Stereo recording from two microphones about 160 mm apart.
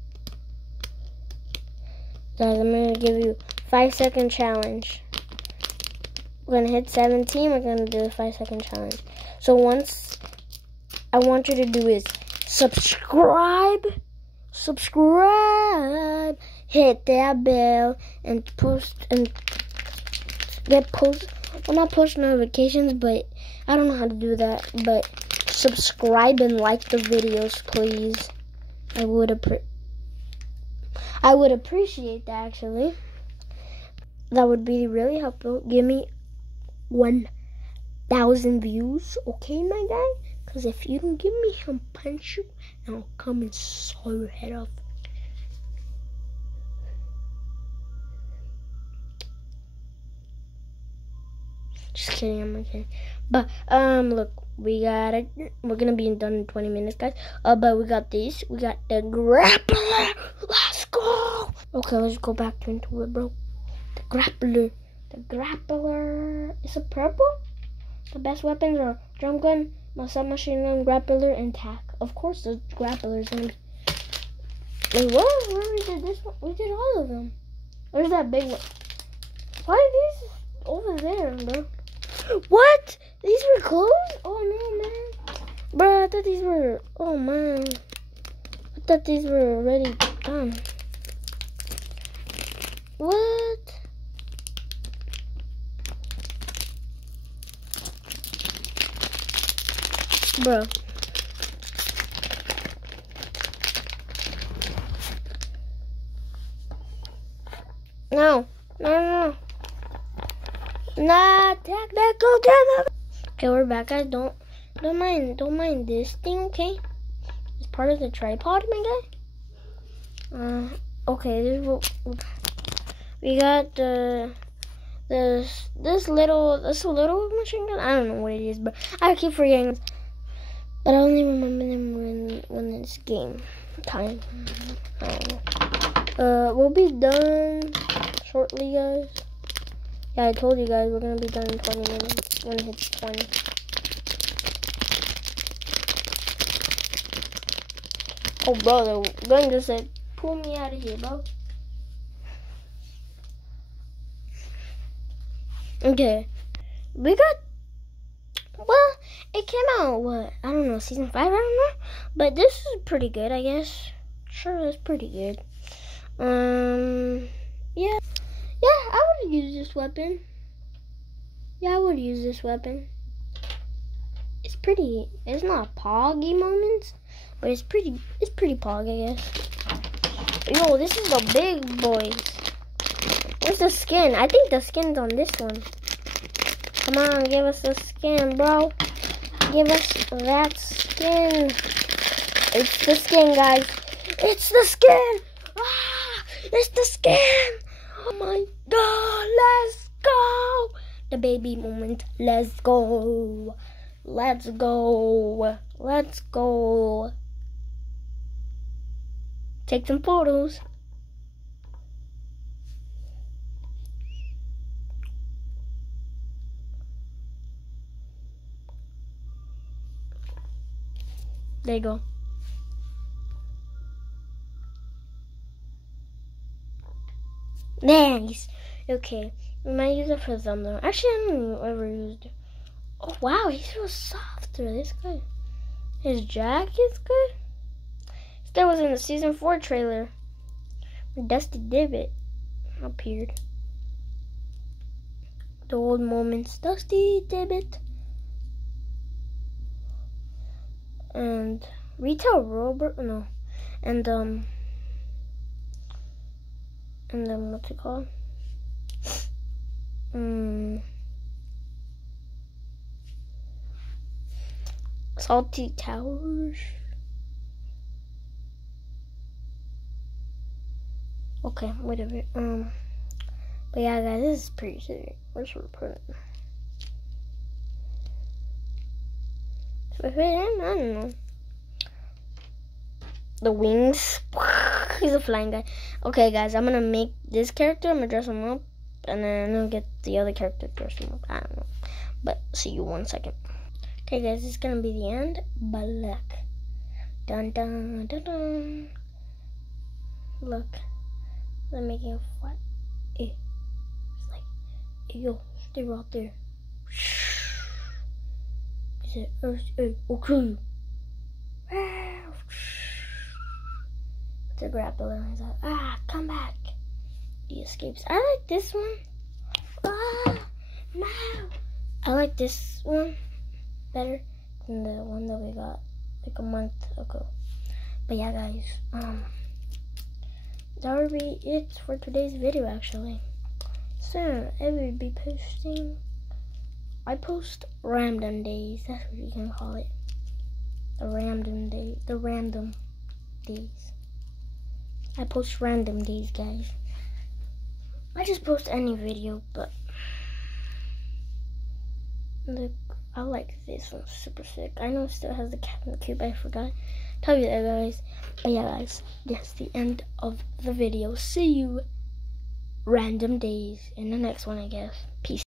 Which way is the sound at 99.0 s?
15° left (ahead or behind).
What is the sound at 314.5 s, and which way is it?
Speech, 15° left (ahead or behind).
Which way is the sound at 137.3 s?
20° right (ahead or behind).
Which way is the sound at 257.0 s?
10° left (ahead or behind).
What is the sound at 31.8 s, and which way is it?
Speech, 20° right (ahead or behind).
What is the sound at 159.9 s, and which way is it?
Speech, 5° right (ahead or behind).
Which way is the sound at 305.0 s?
10° left (ahead or behind).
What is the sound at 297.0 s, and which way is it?
Speech, 10° left (ahead or behind).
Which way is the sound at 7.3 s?
20° right (ahead or behind).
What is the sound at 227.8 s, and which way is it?
Speech, 5° left (ahead or behind).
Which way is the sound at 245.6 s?
10° left (ahead or behind).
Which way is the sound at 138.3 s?
20° right (ahead or behind).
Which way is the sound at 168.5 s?
25° right (ahead or behind).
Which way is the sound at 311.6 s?
10° left (ahead or behind).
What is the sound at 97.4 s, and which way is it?
Crumpling, 35° left (ahead or behind).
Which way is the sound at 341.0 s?
15° left (ahead or behind).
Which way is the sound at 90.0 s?
5° right (ahead or behind).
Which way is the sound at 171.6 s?
40° right (ahead or behind).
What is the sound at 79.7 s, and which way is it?
Speech, 20° right (ahead or behind).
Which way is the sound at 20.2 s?
30° right (ahead or behind).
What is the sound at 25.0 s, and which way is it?
Speech, 35° right (ahead or behind).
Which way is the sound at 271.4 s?
Centre (ahead or behind).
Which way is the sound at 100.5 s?
10° right (ahead or behind).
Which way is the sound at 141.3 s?
30° right (ahead or behind).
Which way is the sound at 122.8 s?
45° left (ahead or behind).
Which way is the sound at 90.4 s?
65° left (ahead or behind).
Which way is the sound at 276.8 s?
25° right (ahead or behind).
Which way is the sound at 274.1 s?
5° left (ahead or behind).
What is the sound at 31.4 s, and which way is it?
A woman's voice, 35° right (ahead or behind).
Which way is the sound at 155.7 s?
5° left (ahead or behind).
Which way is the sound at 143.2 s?
60° right (ahead or behind).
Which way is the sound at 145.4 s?
40° right (ahead or behind).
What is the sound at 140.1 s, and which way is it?
Speech, 15° right (ahead or behind).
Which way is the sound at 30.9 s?
20° right (ahead or behind).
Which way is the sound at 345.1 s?
10° left (ahead or behind).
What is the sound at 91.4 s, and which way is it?
Crumpling, 65° left (ahead or behind).